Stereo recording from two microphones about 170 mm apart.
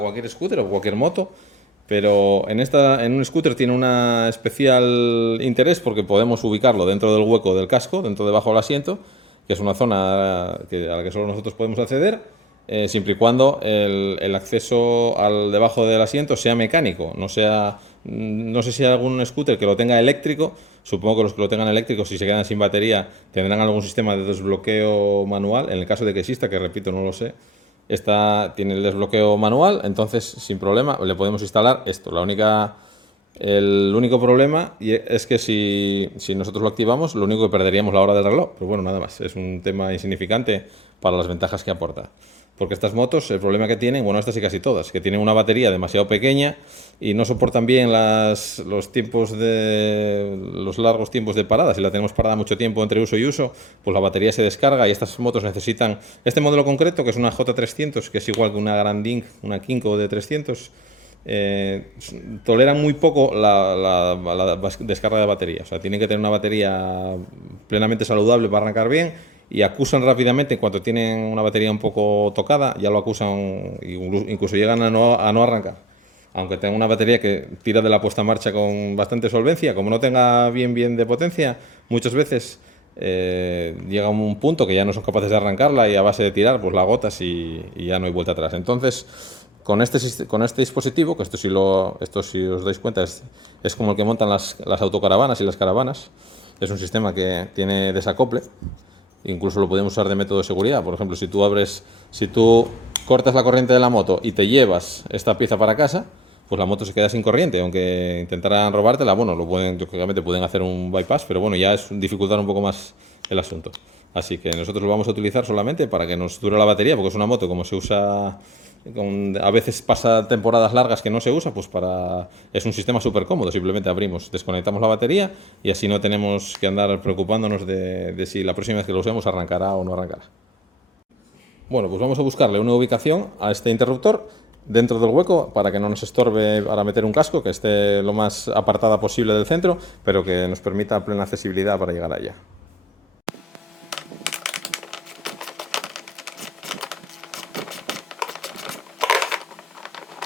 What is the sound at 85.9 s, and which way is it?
Speech, 40° right (ahead or behind).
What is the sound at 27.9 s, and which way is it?
Speech, 40° right (ahead or behind).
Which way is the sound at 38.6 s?
55° right (ahead or behind).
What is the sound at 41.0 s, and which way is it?
Speech, 30° right (ahead or behind).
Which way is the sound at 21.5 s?
40° right (ahead or behind).